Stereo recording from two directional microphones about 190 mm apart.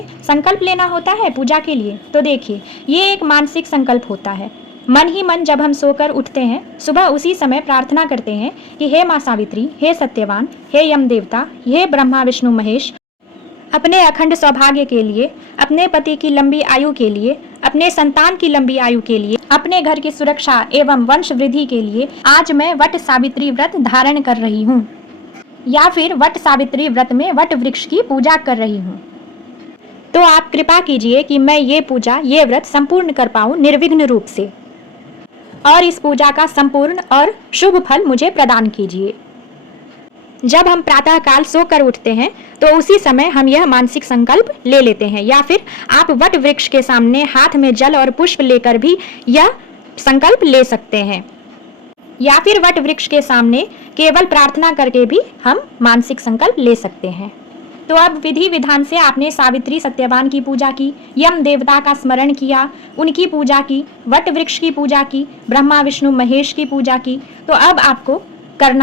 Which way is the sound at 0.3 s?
30° left (ahead or behind).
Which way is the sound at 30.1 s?
35° left (ahead or behind).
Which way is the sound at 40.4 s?
40° left (ahead or behind).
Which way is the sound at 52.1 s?
35° left (ahead or behind).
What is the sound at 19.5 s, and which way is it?
A woman's voice, 25° left (ahead or behind).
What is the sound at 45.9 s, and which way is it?
Speech, 50° left (ahead or behind).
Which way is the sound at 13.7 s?
40° left (ahead or behind).